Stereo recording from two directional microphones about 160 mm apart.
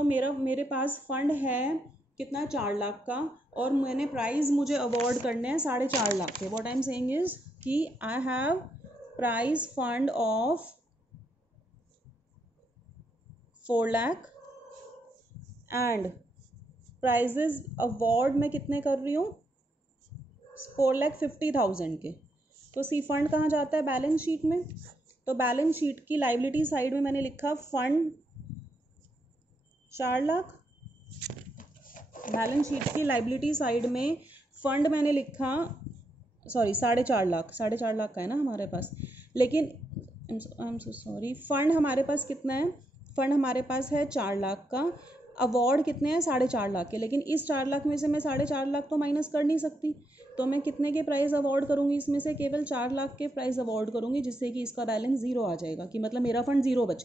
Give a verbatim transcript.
मेरा मेरे पास फ़ंड है कितना, चार लाख का, और मैंने प्राइज़ मुझे अवॉर्ड करने हैं साढ़े चार लाख के. What I am saying is कि I have price fund of four lakh and prizes award मैं कितने कर रही हूँ, फोर लाख फिफ्टी थाउजेंड के. तो सी फंड कहाँ जाता है, बैलेंस शीट में. तो बैलेंस शीट की लाइबिलिटी साइड में मैंने लिखा फंड चार लाख, बैलेंस शीट की लाइबिलिटी साइड में फंड मैंने लिखा सॉरी साढ़े चार लाख साढ़े चार लाख का है ना हमारे पास, लेकिन I am so sorry fund हमारे पास कितना है, फंड हमारे पास है चार लाख का, अवार्ड कितने हैं, साढ़े चार लाख के. लेकिन इस चार लाख में से मैं साढ़े चार लाख तो माइनस कर नहीं सकती, तो मैं कितने के प्राइस अवार्ड करूँगी, इसमें से केवल चार लाख के प्राइस अवार्ड करूँगी, जिससे कि इसका बैलेंस ज़ीरो आ जाएगा, कि मतलब मेरा फंड ज़ीरो बच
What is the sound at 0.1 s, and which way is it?
Speech, 10° right (ahead or behind).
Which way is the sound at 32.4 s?
15° right (ahead or behind).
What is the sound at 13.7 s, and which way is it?
Speech, 10° right (ahead or behind).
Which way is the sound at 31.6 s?
55° left (ahead or behind).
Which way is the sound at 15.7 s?
15° right (ahead or behind).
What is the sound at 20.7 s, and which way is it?
A woman's voice, 10° right (ahead or behind).